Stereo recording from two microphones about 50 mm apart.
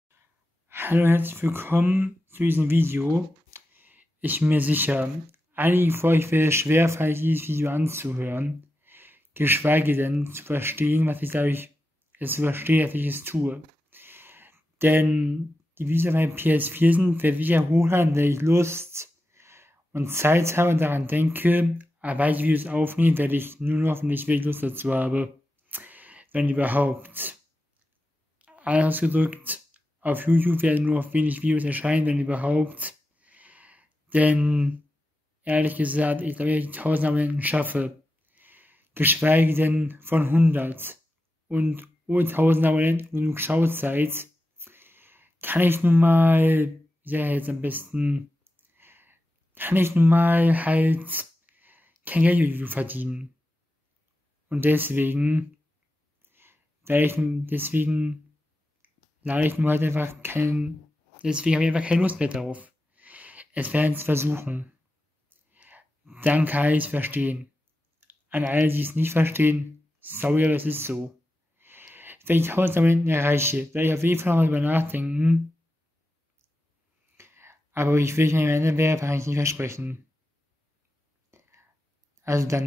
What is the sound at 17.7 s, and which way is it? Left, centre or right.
Speech, right.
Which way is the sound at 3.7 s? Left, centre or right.
Right.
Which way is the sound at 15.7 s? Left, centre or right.
Right.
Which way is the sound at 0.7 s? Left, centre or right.
Right.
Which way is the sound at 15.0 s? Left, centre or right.
Right.